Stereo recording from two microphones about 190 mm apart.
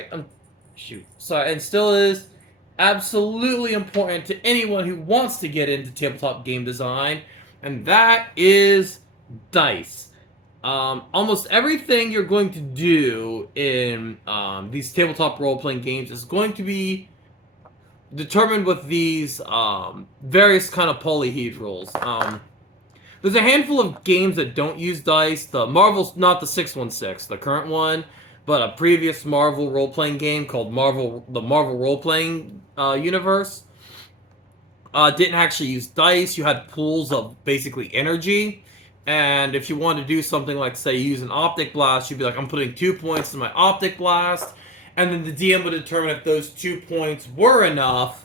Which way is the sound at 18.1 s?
30° left (ahead or behind).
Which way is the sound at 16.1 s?
35° left (ahead or behind).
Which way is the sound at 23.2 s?
30° left (ahead or behind).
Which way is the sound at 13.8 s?
25° left (ahead or behind).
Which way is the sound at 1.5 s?
25° left (ahead or behind).